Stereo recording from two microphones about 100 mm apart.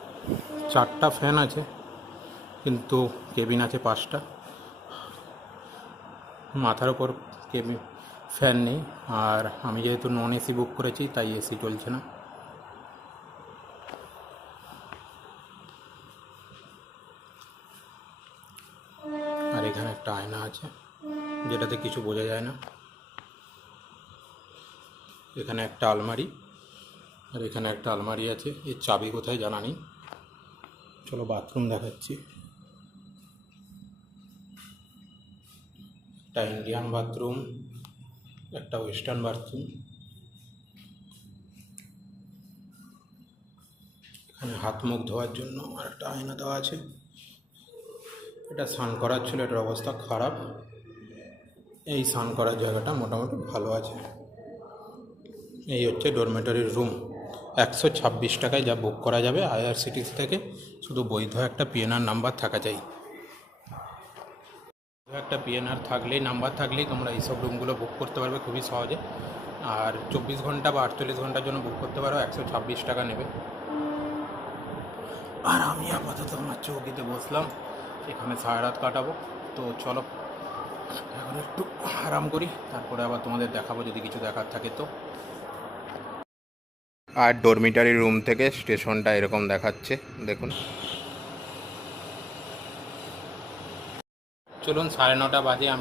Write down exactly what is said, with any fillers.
চারটা ফ্যান আছে কিন্তু কেবিন আছে পাঁচটা, মাথার ওপর কেবিন ফ্যান নেই। আর আমি যেহেতু নন এসি বুক করেছি তাই এসি চলছে না। আর এখানে একটা আয়না আছে যেটাতে কিছু বোঝা যায় না। এখানে একটা আলমারি, আর এখানে একটা আলমারি আছে, এর চাবি কোথায় জানা নেই। চলো বাথরুম দেখাচ্ছি। একটা ইন্ডিয়ান বাথরুম, একটা ওয়েস্টার্ন বাথরুম। এখানে হাত মুখ ধোয়ার জন্য আর একটা আয়না দেওয়া আছে। এটা স্নান করার ছিল, এটার অবস্থা খারাপ। এই স্নান করার জায়গাটা মোটামুটি ভালো আছে। এই হচ্ছে ডরমেটরির রুম। একশো ছাব্বিশ টাকায় যা বুক করা যাবে আইআরসিটিসি থেকে, শুধু বৈধ একটা পিএনআর নাম্বার থাকা চাই। একটা পিএনআর থাকলেই নাম্বার থাকলেই তোমরা এইসব রুমগুলো বুক করতে পারবে খুবই সহজে। আর চব্বিশ ঘন্টা বা আটচল্লিশ ঘন্টার জন্য বুক করতে পারো, একশো ছাব্বিশ টাকা নেবে। আর আমি আপাতত আমার চৌকিতে বসলাম, এখানে সারা রাত কাটাবো। তো চলো এখন একটু আরাম করি, তারপরে আবার তোমাদের দেখাবো যদি কিছু দেখার থাকে তো। আর ডরমিটারি রুম থেকে স্টেশনটা এরকম দেখাচ্ছে, দেখুন। চলুন, সাড়ে নটা বাজে।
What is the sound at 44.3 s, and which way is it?
A man's voice, 15° right (ahead or behind).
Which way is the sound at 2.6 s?
35° right (ahead or behind).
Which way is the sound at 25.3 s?
20° right (ahead or behind).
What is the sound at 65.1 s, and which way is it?
Speech, 30° right (ahead or behind).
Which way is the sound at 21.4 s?
25° right (ahead or behind).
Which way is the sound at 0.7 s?
50° right (ahead or behind).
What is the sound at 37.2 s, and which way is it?
A man's voice, centre (ahead or behind).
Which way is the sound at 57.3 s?
10° right (ahead or behind).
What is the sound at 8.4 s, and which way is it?
A man's voice, 45° right (ahead or behind).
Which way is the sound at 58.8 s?
5° right (ahead or behind).